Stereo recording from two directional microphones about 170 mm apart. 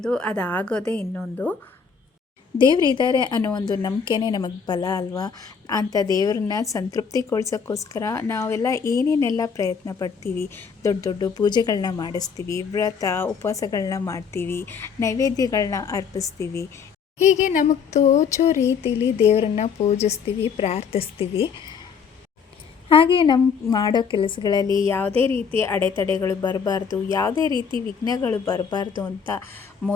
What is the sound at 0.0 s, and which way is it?
A woman's voice, 5° left (ahead or behind).